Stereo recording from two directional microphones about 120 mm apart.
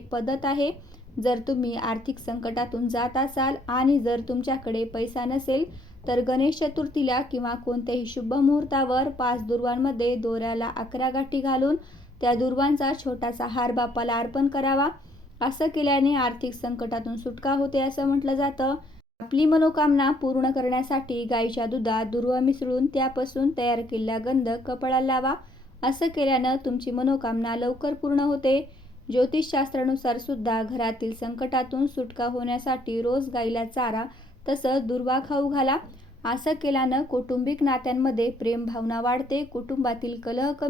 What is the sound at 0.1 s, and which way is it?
A woman's voice, 40° left (ahead or behind).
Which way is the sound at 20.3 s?
35° left (ahead or behind).